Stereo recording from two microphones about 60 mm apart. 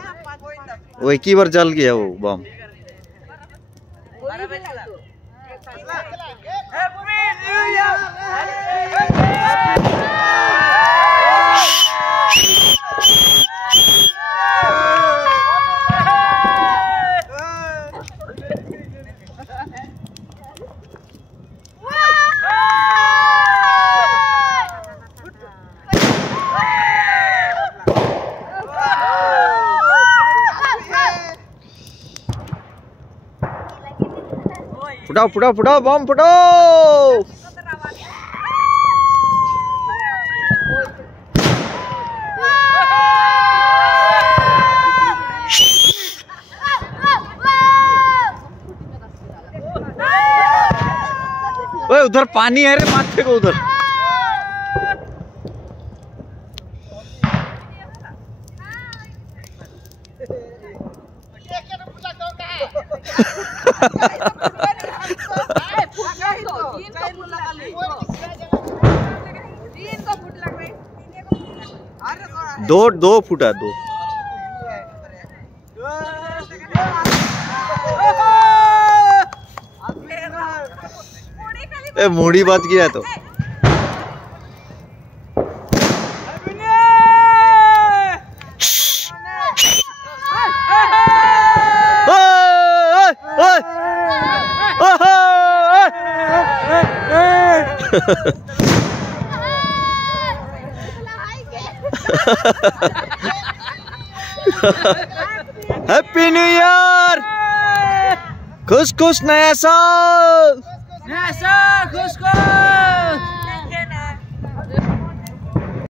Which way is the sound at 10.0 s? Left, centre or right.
Right.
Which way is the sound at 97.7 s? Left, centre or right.
Centre.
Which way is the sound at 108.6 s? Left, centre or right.
Centre.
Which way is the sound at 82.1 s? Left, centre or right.
Centre.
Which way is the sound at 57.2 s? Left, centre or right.
Centre.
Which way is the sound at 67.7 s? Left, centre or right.
Centre.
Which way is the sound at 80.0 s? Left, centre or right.
Centre.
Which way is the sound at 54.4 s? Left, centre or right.
Right.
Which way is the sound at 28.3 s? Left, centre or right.
Centre.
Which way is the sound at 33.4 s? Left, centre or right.
Right.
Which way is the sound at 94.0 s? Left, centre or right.
Centre.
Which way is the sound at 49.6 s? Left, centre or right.
Right.